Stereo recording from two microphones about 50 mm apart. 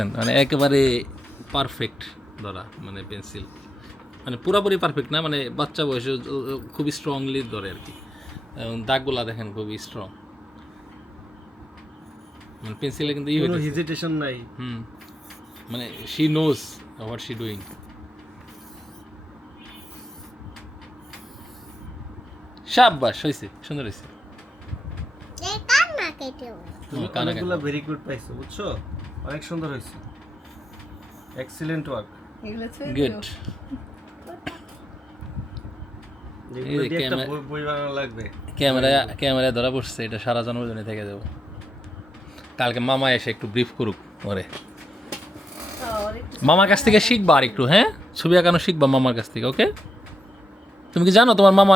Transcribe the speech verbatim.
মানে একেবারে পারফেক্ট ধরা, মানে পেন্সিল মানে পুরোপুরি পারফেক্ট না, মানে বাচ্চা বয়সে খুবই স্ট্রংলি ধরে আর কি। দাগগুলা দেখেন খুবই স্ট্রং, মানে পেন্সিলে কিন্তু কোনো হেজিটেশন নাই। হুম, মানে she knows what she doing. শাবাশ, হইছে, সুন্দর হইছে। এই কানা কেটেও তুমি কানাগুলো ভেরি গুড পাইছো, বুঝছো? অনেক সুন্দর হইছে, এক্সিলেন্ট ওয়ার্ক। এগুলো গুড। এগুলো দিয়ে একটা বই বানানো লাগবে। ক্যামেরা ক্যামেরা ধরা পড়ছে, এটা সারা জন্মের জন্য থেকে যাবে। কালকে মামা এসে একটু ব্রিফ করুক ওরে, মামার কাছ থেকে শিখবা আর একটু। হ্যাঁ, ছবি আঁকানো শিখবা মামার কাছ থেকে। ওকে, তুমি কি জানো তোমার মামা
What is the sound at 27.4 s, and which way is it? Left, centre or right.
Speech, right.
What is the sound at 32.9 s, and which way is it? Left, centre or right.
Speech, centre.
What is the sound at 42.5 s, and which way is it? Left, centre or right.
Speech, centre.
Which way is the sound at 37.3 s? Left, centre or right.
Centre.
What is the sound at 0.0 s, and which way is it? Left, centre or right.
Speech, centre.